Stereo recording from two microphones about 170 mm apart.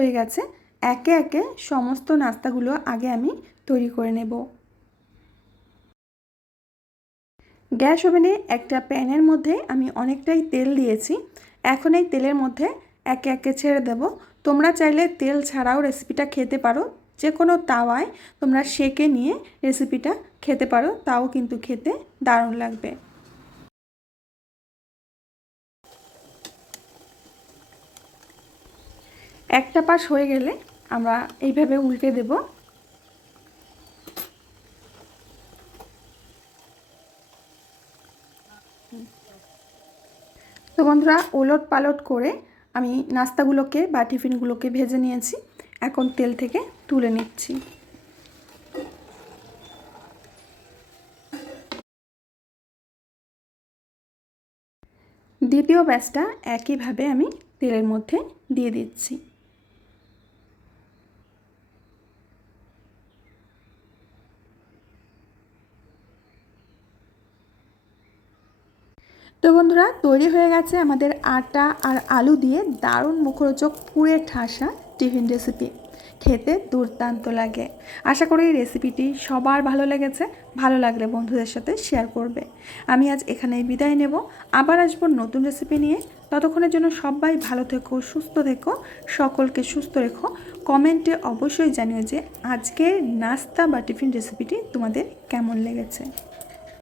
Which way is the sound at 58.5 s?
5° right (ahead or behind).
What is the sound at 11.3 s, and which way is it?
A woman's voice, 5° left (ahead or behind).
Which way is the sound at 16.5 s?
5° left (ahead or behind).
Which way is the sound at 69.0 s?
30° left (ahead or behind).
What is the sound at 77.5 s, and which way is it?
A woman's voice, 15° left (ahead or behind).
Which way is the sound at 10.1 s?
10° left (ahead or behind).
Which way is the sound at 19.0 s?
10° right (ahead or behind).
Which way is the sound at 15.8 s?
15° right (ahead or behind).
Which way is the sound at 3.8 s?
10° left (ahead or behind).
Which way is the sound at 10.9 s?
10° right (ahead or behind).